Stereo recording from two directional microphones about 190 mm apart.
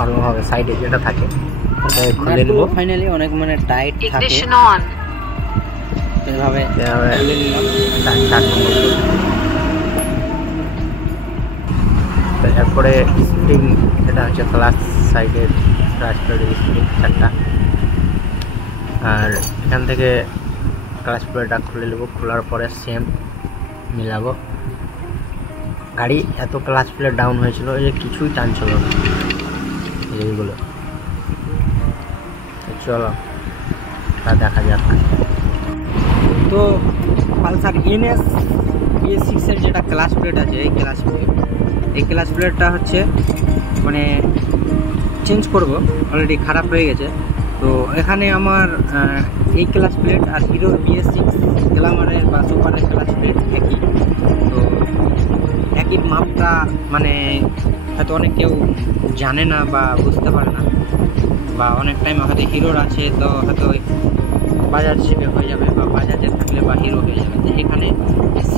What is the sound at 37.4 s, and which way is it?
Speech, 15° right (ahead or behind).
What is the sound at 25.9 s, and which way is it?
Speech, 10° left (ahead or behind).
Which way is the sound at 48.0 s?
15° right (ahead or behind).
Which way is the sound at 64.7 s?
20° right (ahead or behind).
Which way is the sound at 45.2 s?
15° right (ahead or behind).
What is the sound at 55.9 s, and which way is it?
Speech, 15° right (ahead or behind).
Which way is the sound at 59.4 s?
30° right (ahead or behind).